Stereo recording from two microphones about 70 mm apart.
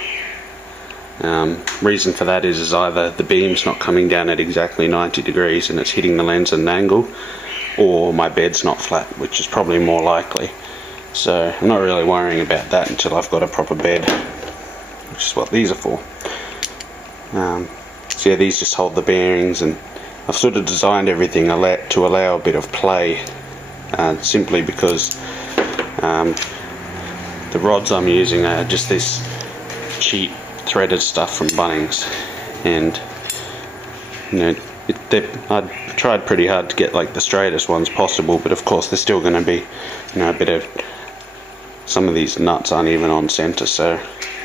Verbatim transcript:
Um, reason for that is, is either the beam's not coming down at exactly ninety degrees and it's hitting the lens at an angle, or my bed's not flat, which is probably more likely. So I'm not really worrying about that until I've got a proper bed, which is what these are for. Um, so yeah, these just hold the bearings, and I've sort of designed everything to allow a bit of play, uh, simply because um, the rods I'm using are just this cheap threaded stuff from Bunnings, and you know, it, I tried pretty hard to get like the straightest ones possible, but of course there's still going to be, you know, a bit of, some of these nuts aren't even on center, so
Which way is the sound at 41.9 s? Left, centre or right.
Left.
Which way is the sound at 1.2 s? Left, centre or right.
Centre.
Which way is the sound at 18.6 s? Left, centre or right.
Left.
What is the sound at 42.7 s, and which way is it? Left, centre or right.
Speech, centre.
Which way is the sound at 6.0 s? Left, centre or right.
Centre.